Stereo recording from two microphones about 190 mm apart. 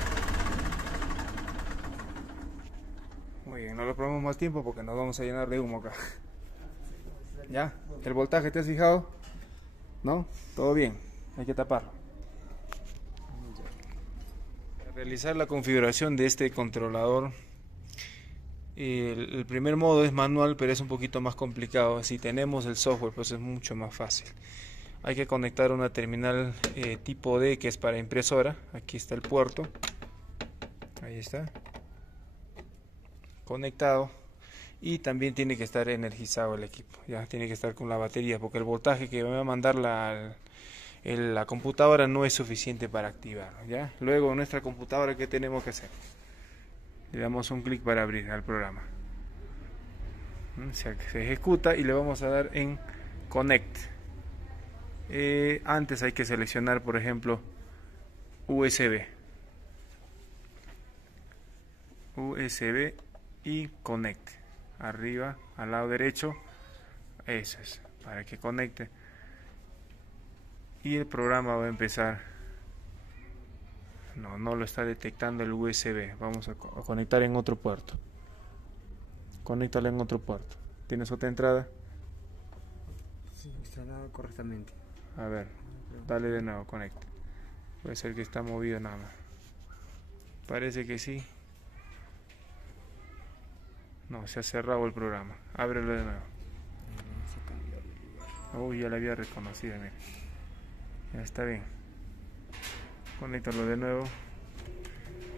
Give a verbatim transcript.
Muy bien, no lo probamos más tiempo porque nos vamos a llenar de humo acá. Ya, el voltaje, ¿te has fijado? ¿No? Todo bien, hay que taparlo. Para realizar la configuración de este controlador, el, el primer modo es manual, pero es un poquito más complicado. Si tenemos el software, pues es mucho más fácil. Hay que conectar una terminal eh, tipo D, que es para impresora. Aquí está el puerto, ahí está conectado, y también tiene que estar energizado el equipo, ya tiene que estar con la batería, porque el voltaje que me va a mandar la, el, la computadora no es suficiente para activarlo. Ya luego, nuestra computadora, ¿qué tenemos que hacer? Le damos un clic para abrir al programa, se, se ejecuta y le vamos a dar en Connect. Eh, antes hay que seleccionar, por ejemplo, U S B U S B y Connect arriba al lado derecho, eso es, para que conecte, y el programa va a empezar. No, no lo está detectando el U S B. Vamos a, co a conectar en otro puerto. Conéctalo en otro puerto. ¿Tienes otra entrada? Sí, instalado correctamente. A ver, dale de nuevo, conecta. Puede ser que está movido nada más. Parece que sí. No, se ha cerrado el programa. Ábrelo de nuevo. Uy, oh, ya la había reconocido, mira. Ya está bien. Conéctalo de nuevo.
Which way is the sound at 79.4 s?
25° right (ahead or behind).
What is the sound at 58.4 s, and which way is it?
Speech, 20° left (ahead or behind).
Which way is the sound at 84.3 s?
60° left (ahead or behind).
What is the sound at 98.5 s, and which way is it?
Speech, 10° left (ahead or behind).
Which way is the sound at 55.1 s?
15° left (ahead or behind).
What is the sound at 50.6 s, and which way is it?
Speech, 10° left (ahead or behind).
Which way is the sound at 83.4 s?
60° left (ahead or behind).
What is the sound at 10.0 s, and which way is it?
Speech, 20° left (ahead or behind).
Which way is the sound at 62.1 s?
15° left (ahead or behind).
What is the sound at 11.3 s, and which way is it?
Speech, 5° left (ahead or behind).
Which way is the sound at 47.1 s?
20° left (ahead or behind).